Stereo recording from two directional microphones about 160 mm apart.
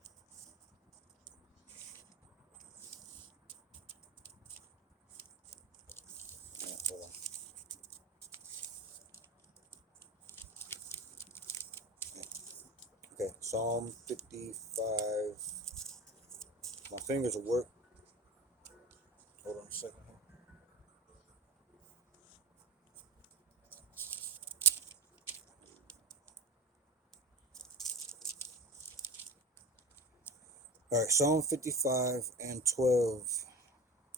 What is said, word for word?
Okay, Psalm fifty-five. My fingers will work. Hold on a second here. All right, Psalm fifty-five and twelve.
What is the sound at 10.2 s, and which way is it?
Biting, 15° left (ahead or behind).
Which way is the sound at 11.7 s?
15° left (ahead or behind).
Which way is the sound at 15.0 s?
20° right (ahead or behind).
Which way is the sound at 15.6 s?
5° left (ahead or behind).